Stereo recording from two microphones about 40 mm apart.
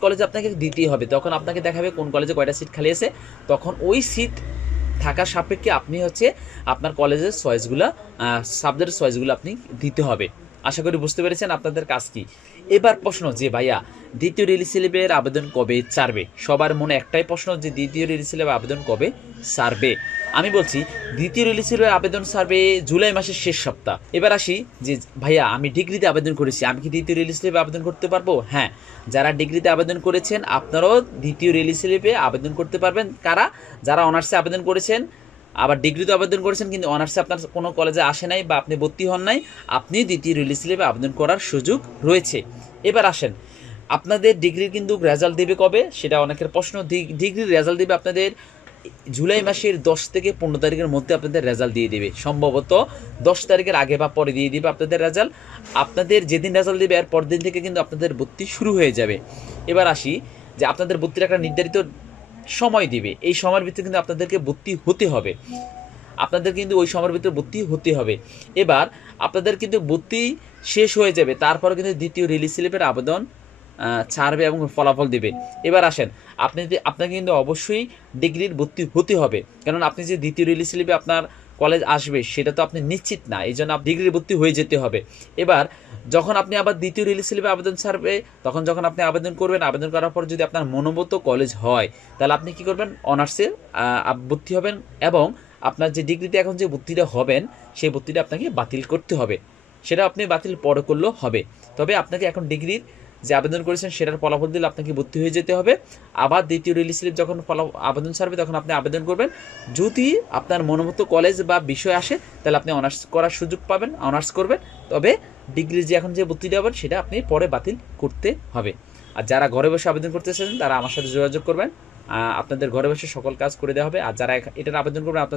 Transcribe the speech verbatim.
কলেজে আপনাকে দিতেই হবে, তখন আপনাকে দেখাবে কোন কলেজে কয়টা সিট খালি আছে, তখন ওই সিট থাকার সাপেক্ষে আপনি হচ্ছে আপনার কলেজের চয়েসগুলো সাবজেক্টের চয়েসগুলো আপনি দিতে হবে। আশা করি বুঝতে পেরেছেন আপনাদের কাজ কি। এবার প্রশ্ন যে ভাইয়া দ্বিতীয় রিলিজ স্লিপের আবেদন কবে ছাড়বে, সবার মনে একটাই প্রশ্ন যে দ্বিতীয় রিলিজ স্লিপের আবেদন কবে ছাড়বে। আমি বলছি দ্বিতীয় রিলিজ স্লিপের আবেদন ছাড়বে জুলাই মাসের শেষ সপ্তাহ। এবার আসি যে ভাইয়া আমি ডিগ্রিতে আবেদন করেছি, আমি কি দ্বিতীয় রিলিজ স্লিপে আবেদন করতে পারবো? হ্যাঁ, যারা ডিগ্রিতে আবেদন করেছেন আপনারাও দ্বিতীয় রিলিজ স্লিপে আবেদন করতে পারবেন। কারা? যারা অনার্সে আবেদন করেছেন, আবার ডিগ্রিতে আবেদন করেছেন কিন্তু অনার্সে আপনার কোনো কলেজে আসে নাই বা আপনি ভর্তি হন নাই, আপনি দ্বিতীয় রিলিজ স্লিপে আবেদন করার সুযোগ রয়েছে। এবার আসেন আপনাদের ডিগ্রির কিন্তু রেজাল্ট দেবে কবে, সেটা অনেকের প্রশ্ন। ডিগ্রির রেজাল্ট দেবে আপনাদের জুলাই মাসের দশ থেকে পনেরো তারিখের মধ্যে আপনাদের রেজাল্ট দিয়ে দেবে, সম্ভবত দশ তারিখের আগে বা পরে দিয়ে দেবে আপনাদের রেজাল্ট। আপনাদের যেদিন রেজাল্ট দেবে এর পর দিন থেকে কিন্তু আপনাদের ভর্তি শুরু হয়ে যাবে। এবার আসি যে আপনাদের ভর্তির একটা নির্ধারিত সময় দিবে, এই সময়ের ভিতরে কিন্তু আপনাদেরকে ভর্তি হতে হবে, আপনাদের কিন্তু ওই সময়ের ভিতরে ভর্তি হতে হবে। এবার আপনাদের কিন্তু ভর্তি শেষ হয়ে যাবে, তারপরে কিন্তু দ্বিতীয় রিলিজ স্লিপের আবেদন ছাড়বে এবং ফলাফল দেবে। এবার আসেন আপনি আপনাকে কিন্তু অবশ্যই ডিগ্রির ভর্তি হতে হবে, কারণ আপনি যে দ্বিতীয় রিলিজ স্লিপে আপনার কলেজ আসবে সেটা তো আপনি নিশ্চিত না, এই জন্য আপনি ডিগ্রির ভর্তি হয়ে যেতে হবে। এবার যখন আপনি আবার দ্বিতীয় রিলিজ স্লিপে আবেদন ছাড়বে, তখন যখন আপনি আবেদন করবেন, আবেদন করার পর যদি আপনার মনোমতো কলেজ হয় তাহলে আপনি কি করবেন, অনার্সে ভর্তি হবেন এবং আপনার যে ডিগ্রিতে এখন যে ভর্তিটা হবেন সেই ভর্তিটা আপনাকে বাতিল করতে হবে, সেটা আপনি বাতিল পরে করলেও হবে। তবে আপনাকে এখন ডিগ্রির যে আবেদন করেছেন সেটার ফলাফল দিলে আপনাকে ভর্তি হয়ে যেতে হবে। আবার দ্বিতীয় রিলিজ স্লিপ যখন ফলা আবেদন ছাড়বে তখন আপনি আবেদন করবেন, যদি আপনার মনোমতো কলেজ বা বিষয় আসে তাহলে আপনি অনার্স করার সুযোগ পাবেন, অনার্স করবেন। তবে ডিগ্রি যে এখন যে ভর্তিটা হবেন সেটা আপনি পরে বাতিল করতে হবে। আর যারা ঘরে বসে আবেদন করতে চাইছেন তারা আমার সাথে যোগাযোগ করবেন, আপনাদের ঘরে বসে সকল কাজ করে দেওয়া হবে। আর যারা এটার আবেদন করবেন আপনার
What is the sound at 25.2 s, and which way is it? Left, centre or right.
Speech, centre.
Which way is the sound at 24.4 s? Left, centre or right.
Left.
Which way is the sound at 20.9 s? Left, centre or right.
Centre.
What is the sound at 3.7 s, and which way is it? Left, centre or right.
Speech, centre.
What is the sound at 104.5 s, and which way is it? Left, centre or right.
Speech, centre.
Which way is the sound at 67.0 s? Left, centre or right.
Centre.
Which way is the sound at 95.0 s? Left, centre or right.
Centre.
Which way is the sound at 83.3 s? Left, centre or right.
Centre.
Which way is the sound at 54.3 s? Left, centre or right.
Centre.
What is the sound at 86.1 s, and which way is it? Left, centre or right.
A man's voice, centre.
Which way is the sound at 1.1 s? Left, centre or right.
Centre.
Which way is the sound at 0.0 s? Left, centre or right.
Centre.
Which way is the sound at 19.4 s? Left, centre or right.
Centre.